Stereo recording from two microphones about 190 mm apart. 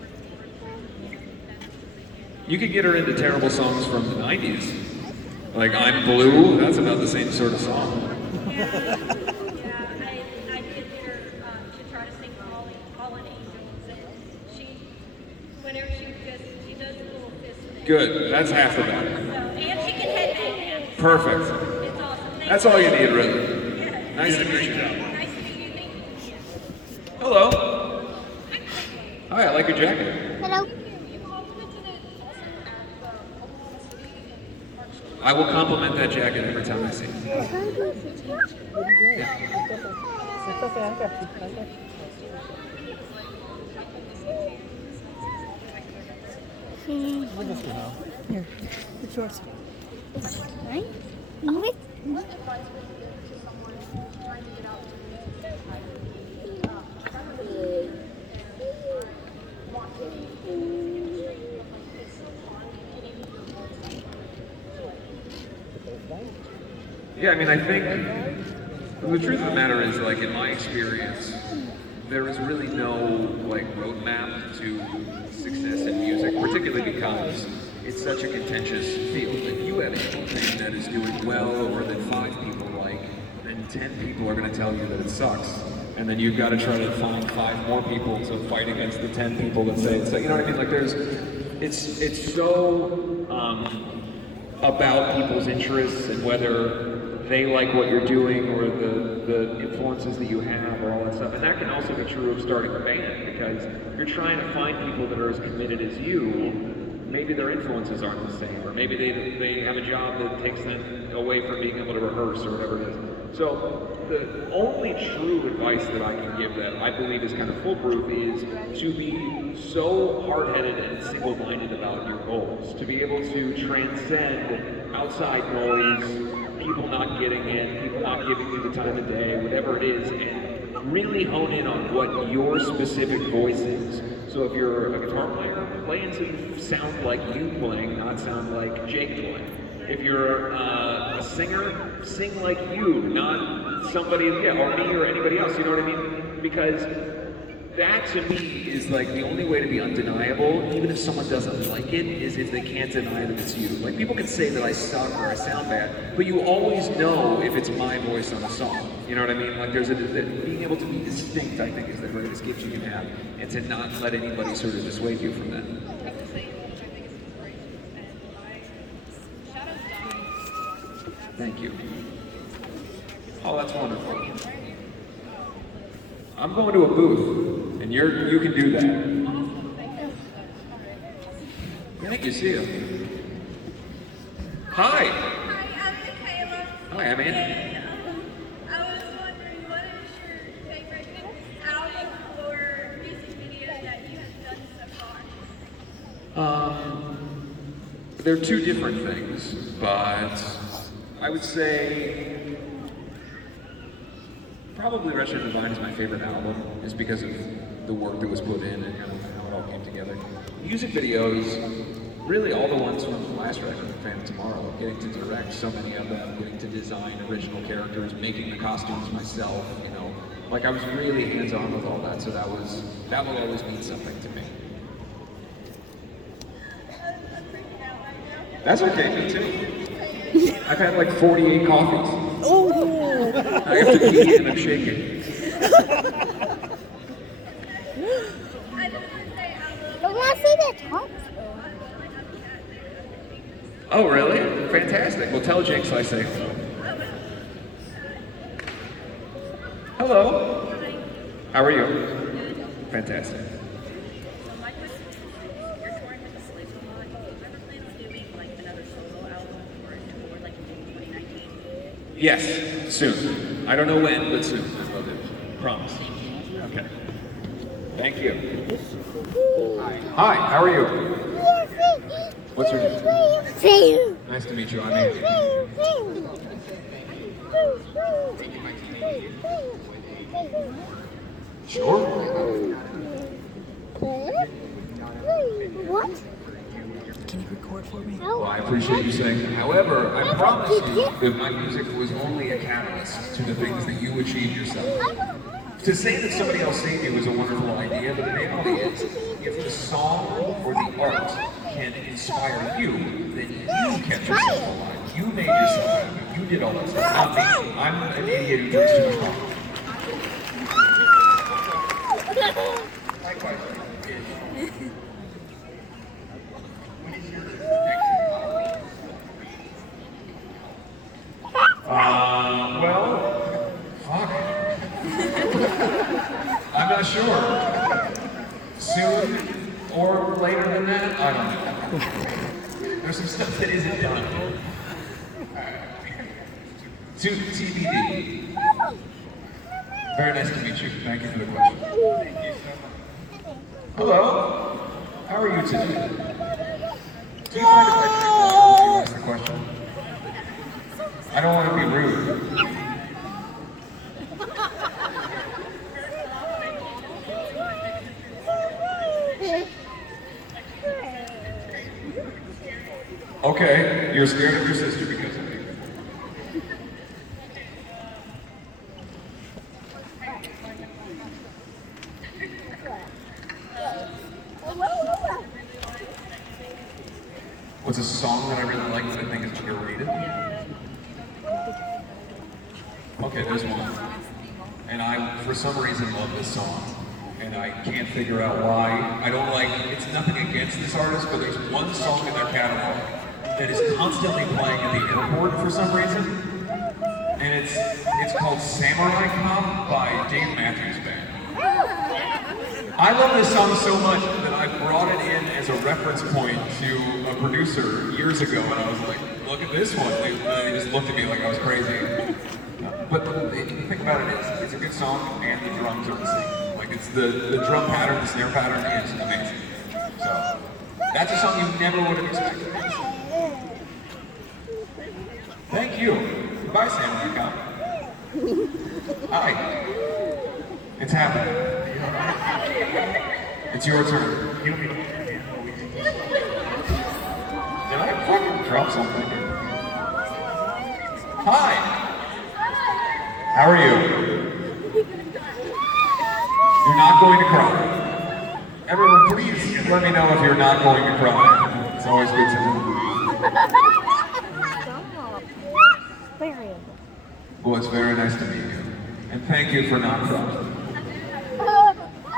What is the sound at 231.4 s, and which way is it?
A man's voice, 25° right (ahead or behind).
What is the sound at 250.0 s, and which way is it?
A man's voice, 25° right (ahead or behind).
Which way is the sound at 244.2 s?
30° right (ahead or behind).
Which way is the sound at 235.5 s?
50° right (ahead or behind).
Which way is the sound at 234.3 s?
30° right (ahead or behind).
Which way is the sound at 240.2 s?
10° left (ahead or behind).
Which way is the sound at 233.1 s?
25° right (ahead or behind).